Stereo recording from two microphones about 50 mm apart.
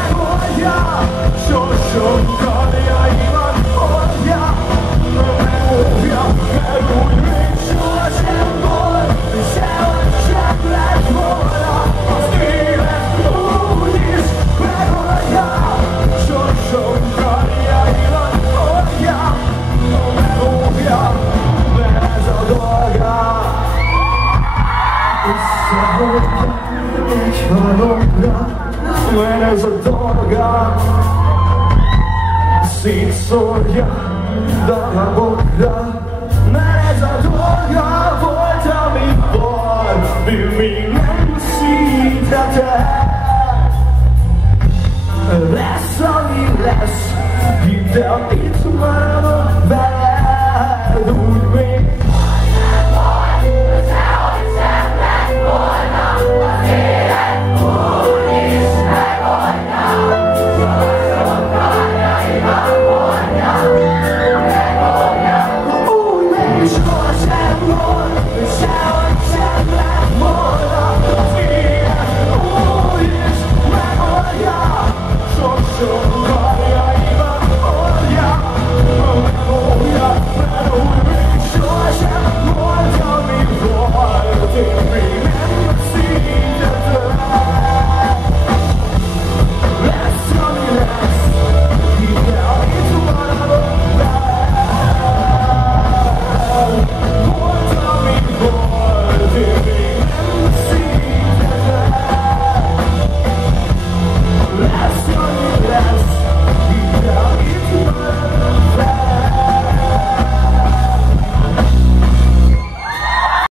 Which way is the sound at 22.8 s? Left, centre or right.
Centre.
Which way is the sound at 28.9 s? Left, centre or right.
Centre.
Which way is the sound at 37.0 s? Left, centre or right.
Left.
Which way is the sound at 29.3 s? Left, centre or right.
Left.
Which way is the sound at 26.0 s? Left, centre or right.
Left.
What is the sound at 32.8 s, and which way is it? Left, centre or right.
Music, left.